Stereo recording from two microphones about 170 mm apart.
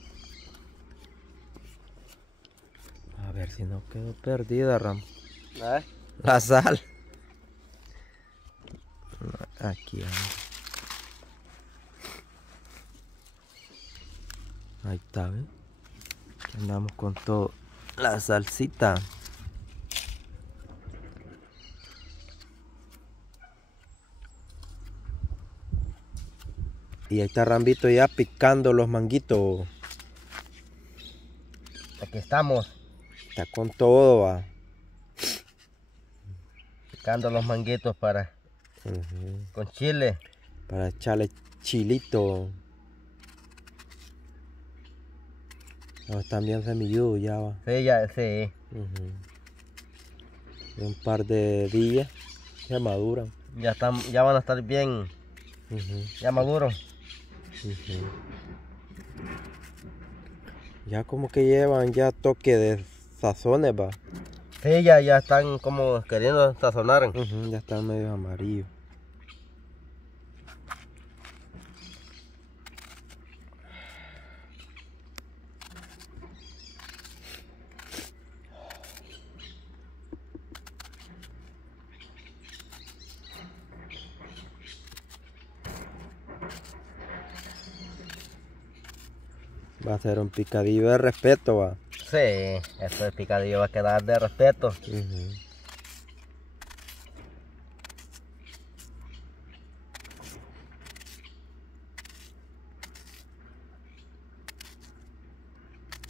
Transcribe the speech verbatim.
A ver si no quedó perdida, Ram. ¿Eh? La sal. Aquí anda. Ahí está, ¿ves? Aquí andamos con todo. La salsita. Y ahí está Rambito ya picando los manguitos. Aquí estamos. Está con todo, va. Picando los manguitos para uh-huh. con chile. Para echarle chilito. No, están bien semilludos ya, va. Sí, ya, sí. Uh-huh. Un par de días ya maduran. Ya están, ya van a estar bien. Uh-huh. Ya maduros. Uh-huh. Ya como que llevan ya toque de sazones, va. Sí, ya, ya están como queriendo sazonar. Uh-huh, ya están medio amarillos. Va a ser un picadillo de respeto, va. Sí, este picadillo va a quedar de respeto. Uh-huh.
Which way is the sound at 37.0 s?
Centre (ahead or behind).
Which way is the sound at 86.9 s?
55° right (ahead or behind).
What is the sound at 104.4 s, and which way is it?
Single-lens reflex camera, centre (ahead or behind).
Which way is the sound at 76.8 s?
5° left (ahead or behind).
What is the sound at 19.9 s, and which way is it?
Crushing, 40° left (ahead or behind).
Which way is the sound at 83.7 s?
50° right (ahead or behind).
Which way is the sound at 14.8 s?
10° left (ahead or behind).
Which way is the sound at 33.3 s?
Centre (ahead or behind).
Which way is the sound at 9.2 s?
15° left (ahead or behind).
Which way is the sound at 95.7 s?
Centre (ahead or behind).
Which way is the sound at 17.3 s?
15° left (ahead or behind).